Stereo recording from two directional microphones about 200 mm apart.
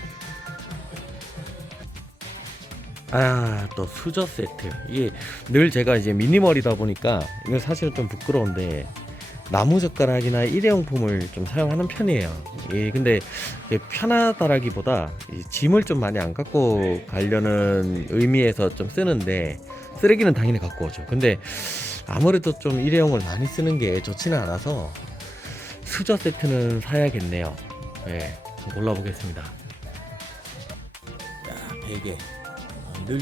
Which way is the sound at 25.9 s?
10° left (ahead or behind).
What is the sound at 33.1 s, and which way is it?
Speech, 25° right (ahead or behind).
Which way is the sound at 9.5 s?
15° left (ahead or behind).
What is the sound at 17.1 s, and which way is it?
Speech, 10° left (ahead or behind).